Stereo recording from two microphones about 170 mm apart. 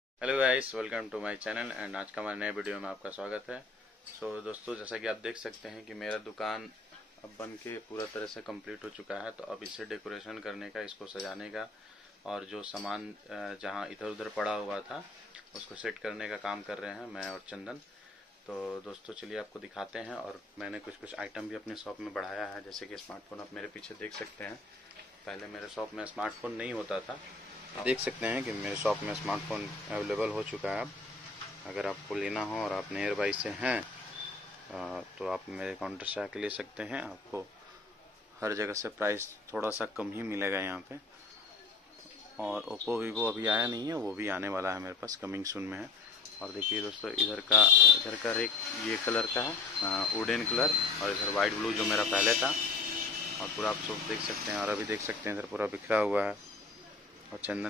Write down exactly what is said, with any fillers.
Hello guys, welcome to my channel and आज का हमारे नए वीडियो में आपका स्वागत है। सो so, दोस्तों, जैसा कि आप देख सकते हैं कि मेरा दुकान अब बन के पूरा तरह से कंप्लीट हो चुका है। तो अब इसे डेकोरेशन करने का, इसको सजाने का और जो सामान जहां इधर उधर पड़ा हुआ था उसको सेट करने का काम कर रहे हैं मैं और चंदन। तो दोस्तों चलिए आपको दिखाते हैं। और मैंने कुछ कुछ आइटम भी अपने शॉप में बढ़ाया है, जैसे कि स्मार्टफोन आप मेरे पीछे देख सकते हैं। पहले मेरे शॉप में स्मार्टफोन नहीं होता था, देख सकते हैं कि मेरे शॉप में स्मार्टफोन अवेलेबल हो चुका है। अब अगर आपको लेना हो और आप नियर बाई से हैं तो आप मेरे काउंटर से आके ले सकते हैं। आपको हर जगह से प्राइस थोड़ा सा कम ही मिलेगा यहाँ पे। और ओप्पो वीवो अभी आया नहीं है, वो भी आने वाला है मेरे पास, कमिंग सून में है। और देखिए दोस्तों, इधर का इधर का रेक ये कलर का है, वुडन कलर, और इधर वाइट ब्लू जो मेरा पहले था। और पूरा आप सब देख सकते हैं। और अभी देख सकते हैं इधर पूरा बिखरा हुआ है। और चंदन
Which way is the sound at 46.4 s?
5° left (ahead or behind).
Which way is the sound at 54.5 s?
10° right (ahead or behind).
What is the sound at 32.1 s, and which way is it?
Speech, 5° right (ahead or behind).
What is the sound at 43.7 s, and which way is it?
Speech, 20° right (ahead or behind).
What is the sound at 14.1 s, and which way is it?
Speech, 5° left (ahead or behind).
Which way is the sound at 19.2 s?
5° right (ahead or behind).